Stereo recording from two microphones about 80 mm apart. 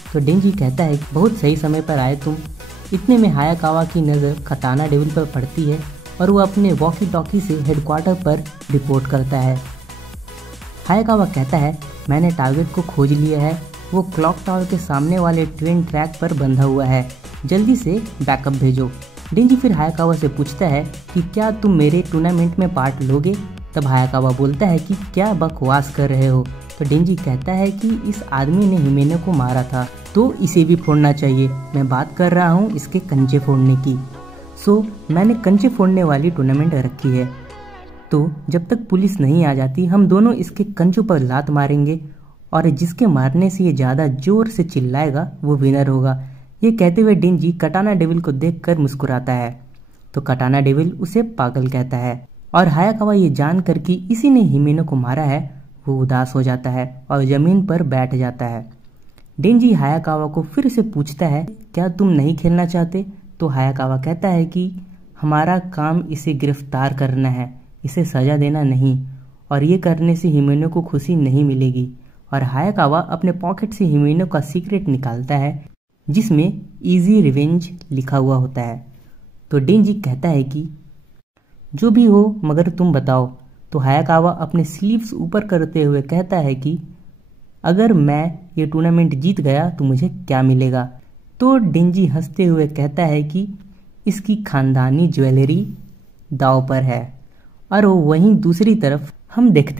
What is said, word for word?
तो डेंजी कहता है बहुत सही समय पर आए तुम। इतने में हायाकावा की नज़र कताना डेविल पर पड़ती है और वो अपने वॉकी टॉकी से हेडक्वार्टर पर रिपोर्ट करता है। हायाकावा कहता है मैंने टारगेट को खोज लिया है, वो क्लॉक टावर के सामने वाले ट्रेन ट्रैक पर बंधा हुआ है, जल्दी से बैकअप भेजो। डेंजी फिर हायाकावा से पूछता है कि क्या तुम मेरे टूर्नामेंट में पार्ट लोगे। तब हायाकावा बोलता है कि क्या बकवास कर रहे हो। तो डेंजी कहता है कि इस आदमी ने हिमेने को मारा था तो इसे भी फोड़ना चाहिए, मैं बात कर रहा हूँ इसके कंचे फोड़ने की। सो मैंने कंचे फोड़ने वाली टूर्नामेंट रखी है, तो जब तक पुलिस नहीं आ जाती हम दोनों इसके कंचों पर लात मारेंगे और जिसके मारने से ये ज़्यादा जोर से चिल्लाएगा वो विनर होगा। ये कहते हुए डेंजी कटाना डेविल को देखकर मुस्कुराता है तो कटाना डेविल उसे पागल कहता है और हायाकावा ये जानकर कि इसी ने हिमेने को मारा है वो उदास हो जाता है और जमीन पर बैठ जाता है। डेंजी हायाकावा को फिर से पूछता है क्या तुम नहीं खेलना चाहते। तो हायाकावा कहता है कि हमारा काम इसे गिरफ्तार करना है, इसे सजा देना नहीं, और ये करने से हिमेने को खुशी नहीं मिलेगी। और हायाकावा अपने पॉकेट से हिमेने का सीक्रेट निकालता है जिसमें इजी रिवेंज लिखा हुआ होता है। तो डेंजी कहता है कि जो भी हो मगर तुम बताओ। तो हायाकावा अपने स्लीव्स ऊपर करते हुए कहता है कि अगर मैं ये टूर्नामेंट जीत गया तो मुझे क्या मिलेगा। तो डेंजी हंसते हुए कहता है कि इसकी खानदानी ज्वेलरी दाव पर है। और वो वहीं दूसरी तरफ हम देखते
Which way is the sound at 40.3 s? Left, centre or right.
Right.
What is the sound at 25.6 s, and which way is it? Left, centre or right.
Speech, right.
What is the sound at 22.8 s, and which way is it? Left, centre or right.
Speech, centre.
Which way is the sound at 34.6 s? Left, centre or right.
Right.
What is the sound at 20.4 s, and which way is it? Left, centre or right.
Speech, right.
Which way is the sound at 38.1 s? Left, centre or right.
Right.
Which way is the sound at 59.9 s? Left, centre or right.
Right.